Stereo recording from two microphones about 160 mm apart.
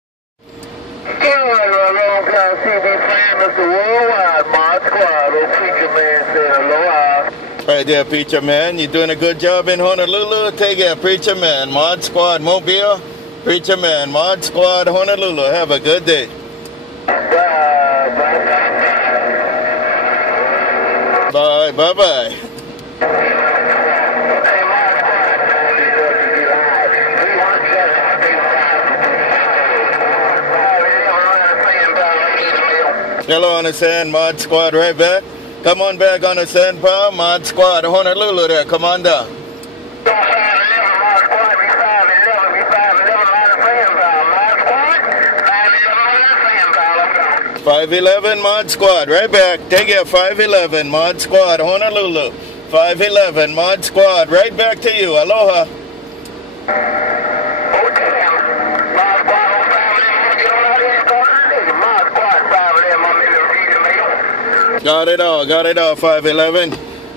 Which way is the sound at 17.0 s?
45° left (ahead or behind).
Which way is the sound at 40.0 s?
50° left (ahead or behind).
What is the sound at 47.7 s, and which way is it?
Speech, 30° left (ahead or behind).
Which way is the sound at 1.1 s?
50° left (ahead or behind).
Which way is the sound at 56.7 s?
50° left (ahead or behind).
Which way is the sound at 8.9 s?
35° left (ahead or behind).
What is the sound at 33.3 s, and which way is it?
Speech, 30° left (ahead or behind).